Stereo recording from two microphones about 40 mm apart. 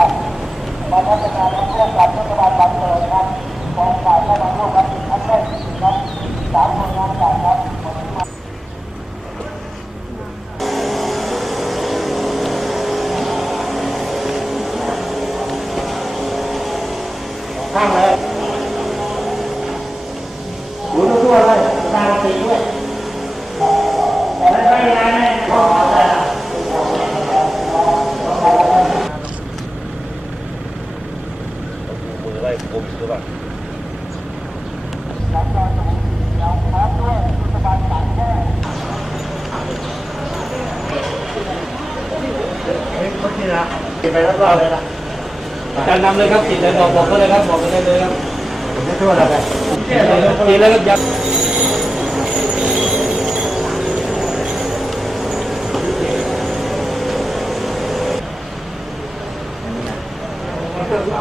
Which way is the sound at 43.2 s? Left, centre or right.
Centre.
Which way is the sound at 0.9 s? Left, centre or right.
Centre.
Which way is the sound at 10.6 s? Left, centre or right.
Centre.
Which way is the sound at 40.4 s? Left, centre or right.
Centre.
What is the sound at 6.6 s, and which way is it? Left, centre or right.
Vehicle, centre.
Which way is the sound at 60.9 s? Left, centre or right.
Centre.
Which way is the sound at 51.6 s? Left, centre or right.
Centre.